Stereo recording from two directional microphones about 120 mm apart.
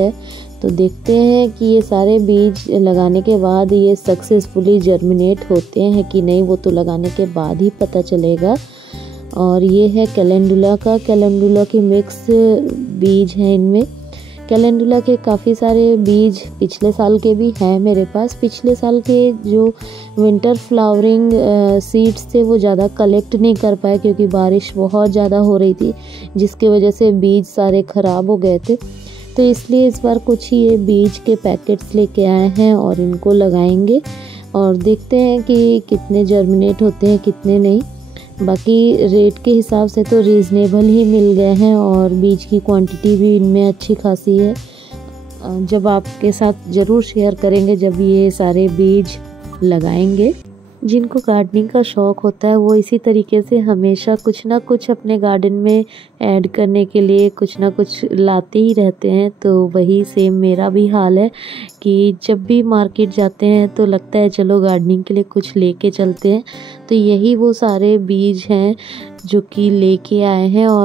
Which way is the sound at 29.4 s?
45° right (ahead or behind).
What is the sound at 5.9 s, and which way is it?
A woman's voice, 45° right (ahead or behind).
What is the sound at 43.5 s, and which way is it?
Speech, 45° right (ahead or behind).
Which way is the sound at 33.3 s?
45° right (ahead or behind).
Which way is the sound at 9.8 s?
45° right (ahead or behind).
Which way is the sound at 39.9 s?
Centre (ahead or behind).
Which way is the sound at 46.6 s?
30° right (ahead or behind).